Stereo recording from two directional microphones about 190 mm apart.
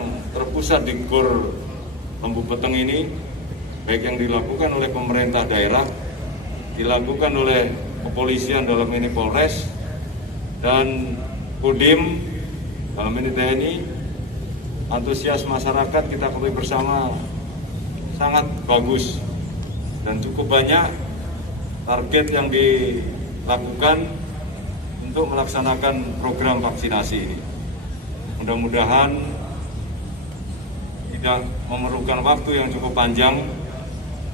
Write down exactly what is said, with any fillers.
terpusat di Gor Lembu Peteng ini, baik yang dilakukan oleh pemerintah daerah, dilakukan oleh kepolisian dalam ini Polres, dan Kodim dalam ini T N I, antusias masyarakat kita ketahui bersama sangat bagus dan cukup banyak target yang dilakukan untuk melaksanakan program vaksinasi ini. Mudah-mudahan tidak memerlukan waktu yang cukup panjang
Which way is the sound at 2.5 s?
35° right (ahead or behind).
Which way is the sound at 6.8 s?
35° right (ahead or behind).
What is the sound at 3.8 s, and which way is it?
A man's voice, 35° right (ahead or behind).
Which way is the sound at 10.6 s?
35° right (ahead or behind).